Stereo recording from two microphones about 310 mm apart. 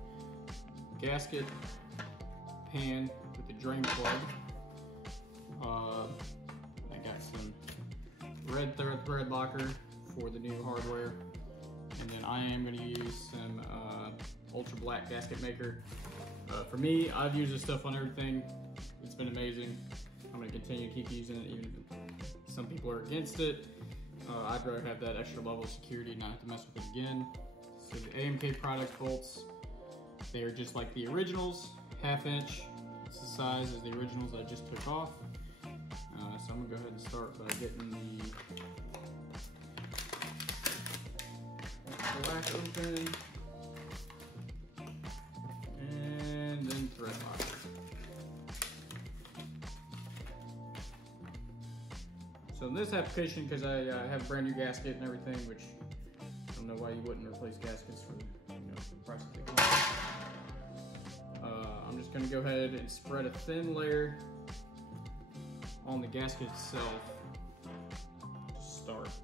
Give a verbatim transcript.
gasket pan with the drain plug. Uh, I got some red thread thread locker for the new hardware, and then I am going to use some uh, ultra black gasket maker. Uh, for me, I've used this stuff on everything. It's been amazing. I'm going to continue to keep using it, even if some people are against it. Uh, I'd rather have that extra level of security and not have to mess with it again. So the A M K product bolts, they are just like the originals, half inch. It's the size as the originals I just took off. Uh, so I'm gonna go ahead and start by getting the black open and then thread lock. So in this application, because I uh, have a brand new gasket and everything, which I don't know why you wouldn't replace gaskets for, you know, the price of the uh, I'm just going to go ahead and spread a thin layer on the gasket itself to start.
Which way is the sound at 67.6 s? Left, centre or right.
Centre.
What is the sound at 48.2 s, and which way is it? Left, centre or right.
Music, centre.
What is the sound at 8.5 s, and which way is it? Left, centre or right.
Speech, centre.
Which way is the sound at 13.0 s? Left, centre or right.
Centre.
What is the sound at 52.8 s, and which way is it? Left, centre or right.
Speech, centre.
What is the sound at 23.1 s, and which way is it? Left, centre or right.
Speech, centre.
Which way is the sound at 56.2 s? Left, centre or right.
Centre.